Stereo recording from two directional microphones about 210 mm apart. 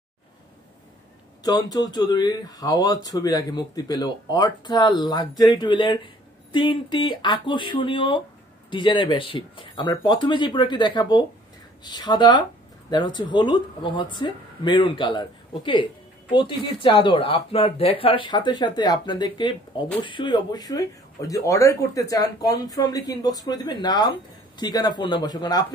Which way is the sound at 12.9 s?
20° left (ahead or behind).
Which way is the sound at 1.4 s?
20° left (ahead or behind).